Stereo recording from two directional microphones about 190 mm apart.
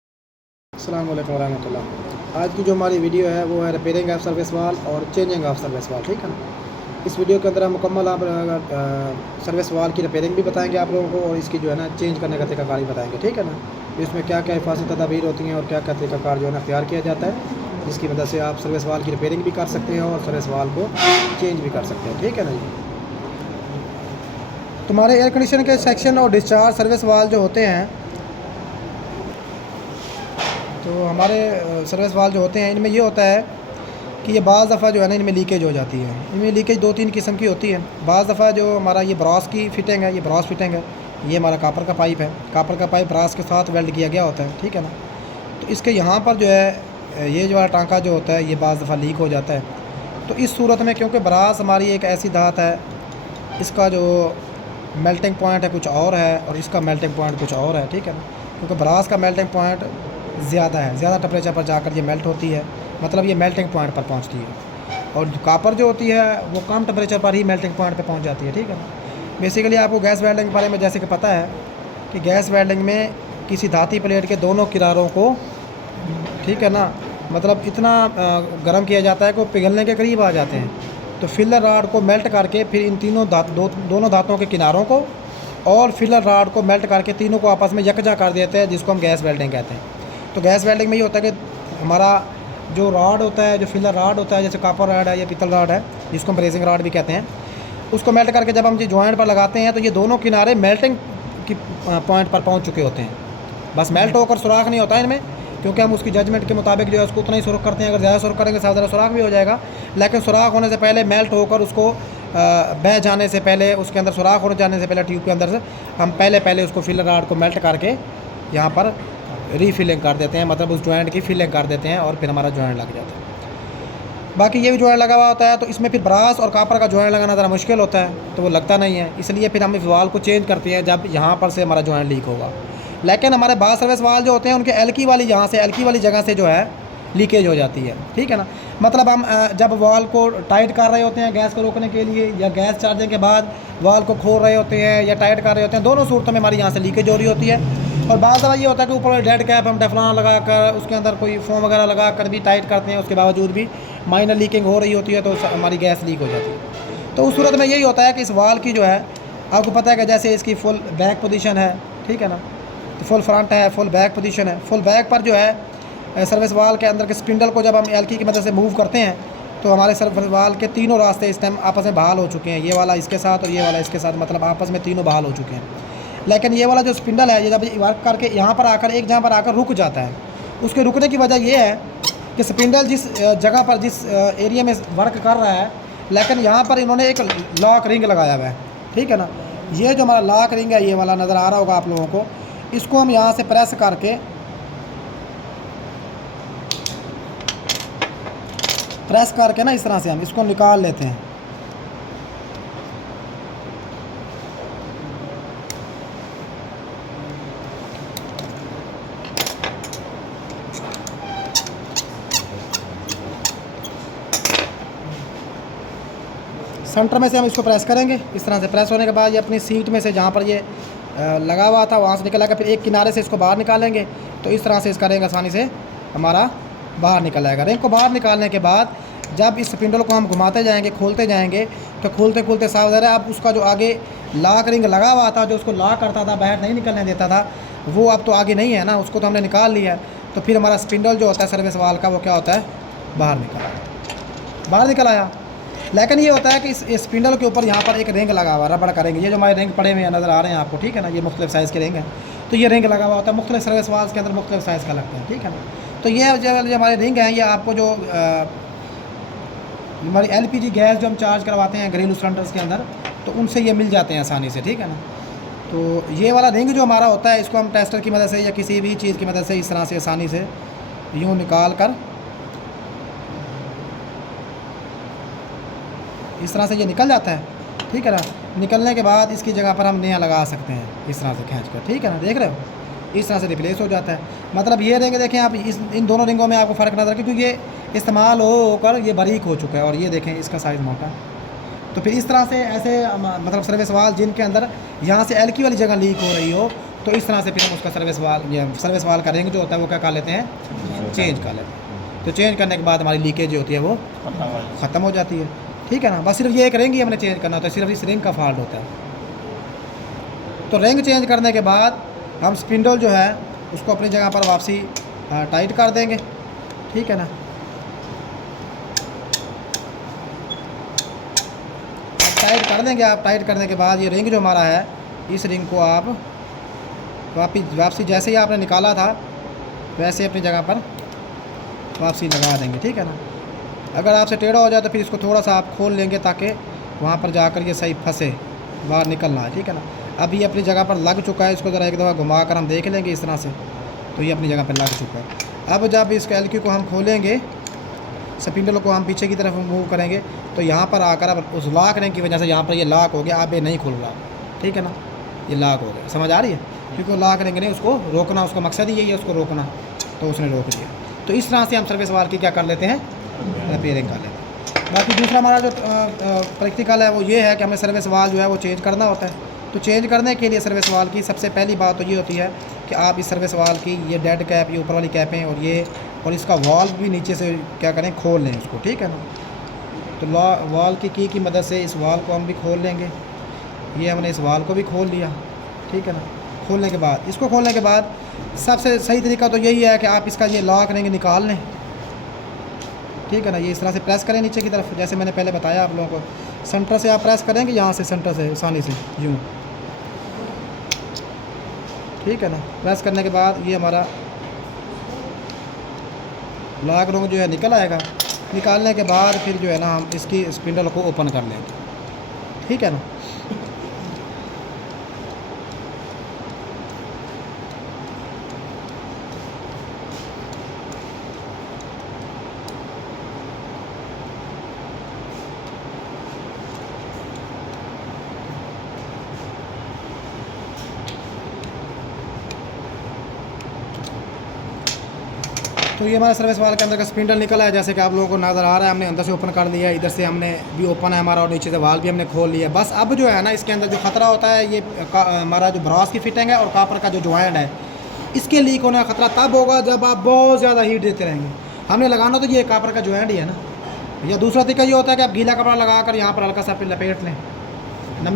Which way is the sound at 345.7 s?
65° left (ahead or behind).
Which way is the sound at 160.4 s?
60° left (ahead or behind).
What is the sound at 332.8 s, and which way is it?
Speech, 65° left (ahead or behind).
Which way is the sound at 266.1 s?
60° left (ahead or behind).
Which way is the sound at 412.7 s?
60° left (ahead or behind).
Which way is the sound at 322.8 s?
65° left (ahead or behind).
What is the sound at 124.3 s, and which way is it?
A man's voice, 55° left (ahead or behind).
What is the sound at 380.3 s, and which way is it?
Speech, 65° left (ahead or behind).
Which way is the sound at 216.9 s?
45° left (ahead or behind).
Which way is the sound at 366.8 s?
65° left (ahead or behind).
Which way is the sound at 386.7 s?
65° left (ahead or behind).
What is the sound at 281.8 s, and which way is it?
A man's voice, 55° left (ahead or behind).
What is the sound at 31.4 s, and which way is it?
Speech, 60° left (ahead or behind).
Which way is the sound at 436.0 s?
60° left (ahead or behind).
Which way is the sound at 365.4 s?
65° left (ahead or behind).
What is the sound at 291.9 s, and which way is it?
A man's voice, 70° left (ahead or behind).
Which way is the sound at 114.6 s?
60° left (ahead or behind).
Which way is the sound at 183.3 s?
60° left (ahead or behind).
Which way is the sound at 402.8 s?
55° left (ahead or behind).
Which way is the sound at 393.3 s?
60° left (ahead or behind).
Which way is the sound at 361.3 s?
65° left (ahead or behind).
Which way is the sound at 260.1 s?
60° left (ahead or behind).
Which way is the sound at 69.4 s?
60° left (ahead or behind).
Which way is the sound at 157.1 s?
65° left (ahead or behind).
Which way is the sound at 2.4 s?
Centre (ahead or behind).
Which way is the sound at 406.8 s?
60° left (ahead or behind).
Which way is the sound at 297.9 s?
65° left (ahead or behind).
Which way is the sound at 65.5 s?
65° left (ahead or behind).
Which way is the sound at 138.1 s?
60° left (ahead or behind).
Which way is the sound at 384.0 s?
65° left (ahead or behind).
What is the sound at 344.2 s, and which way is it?
A man's voice, 65° left (ahead or behind).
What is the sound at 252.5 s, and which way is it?
Speech, 55° left (ahead or behind).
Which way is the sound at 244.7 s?
65° left (ahead or behind).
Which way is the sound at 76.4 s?
60° left (ahead or behind).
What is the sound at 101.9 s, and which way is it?
Speech, 50° left (ahead or behind).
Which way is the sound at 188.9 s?
50° left (ahead or behind).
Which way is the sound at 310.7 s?
60° left (ahead or behind).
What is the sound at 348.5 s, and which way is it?
A man's voice, 65° left (ahead or behind).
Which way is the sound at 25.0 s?
60° left (ahead or behind).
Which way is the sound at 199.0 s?
45° left (ahead or behind).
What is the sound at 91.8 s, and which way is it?
Speech, 60° left (ahead or behind).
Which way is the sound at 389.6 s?
60° left (ahead or behind).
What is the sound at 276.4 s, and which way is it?
A man's voice, 55° left (ahead or behind).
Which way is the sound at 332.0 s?
45° left (ahead or behind).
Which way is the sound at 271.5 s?
55° left (ahead or behind).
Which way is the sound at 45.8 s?
60° left (ahead or behind).